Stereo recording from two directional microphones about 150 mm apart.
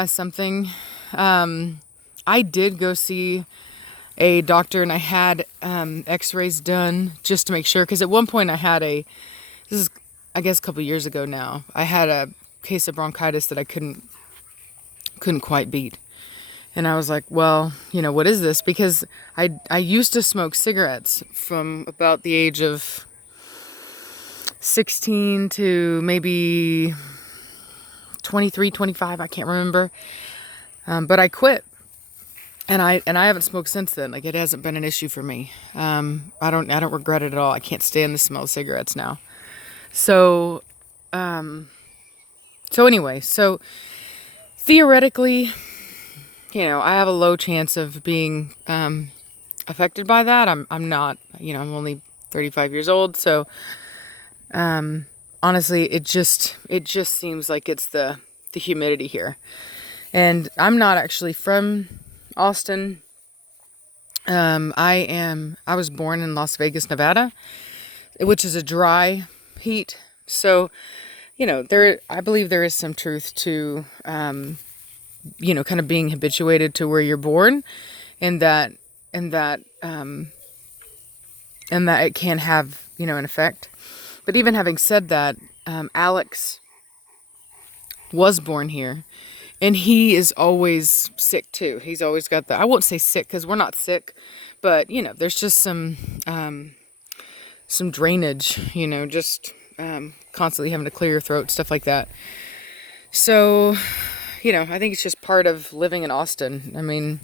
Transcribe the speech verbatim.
something. Um, I did go see a doctor and I had um, x-rays done just to make sure. Because at one point I had a, this is I guess a couple years ago now, I had a case of bronchitis that I couldn't, couldn't quite beat. And I was like, well, you know, what is this? Because I, I used to smoke cigarettes from about the age of sixteen to maybe twenty-three, twenty-five. I can't remember. Um, but I quit. And I, and I haven't smoked since then. Like, it hasn't been an issue for me. Um, I don't, I don't regret it at all. I can't stand the smell of cigarettes now. So, um, so anyway, so theoretically, you know, I have a low chance of being, um, affected by that. I'm, I'm not, you know, I'm only thirty-five years old. So, um, honestly, it just, it just seems like it's the, the humidity here. And I'm not actually from Austin. Um, I am, I was born in Las Vegas, Nevada, which is a dry heat. So, you know, there, I believe there is some truth to, um, you know, kind of being habituated to where you're born, and that, and that, um, and that it can have, you know, an effect. But even having said that, um, Alex was born here, and he is always sick too. He's always got the, I won't say sick because we're not sick, but you know, there's just some, um, some drainage, you know, just, um, constantly having to clear your throat, stuff like that. So, you know, I think it's just part of living in Austin. I mean,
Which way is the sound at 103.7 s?
90° left.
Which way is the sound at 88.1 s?
30° left (ahead or behind).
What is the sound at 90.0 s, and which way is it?
Speech, 50° left (ahead or behind).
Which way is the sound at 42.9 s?
30° left (ahead or behind).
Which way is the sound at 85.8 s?
25° left (ahead or behind).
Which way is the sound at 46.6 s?
35° left (ahead or behind).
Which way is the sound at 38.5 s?
40° left (ahead or behind).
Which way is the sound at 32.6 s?
30° left (ahead or behind).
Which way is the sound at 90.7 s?
40° left (ahead or behind).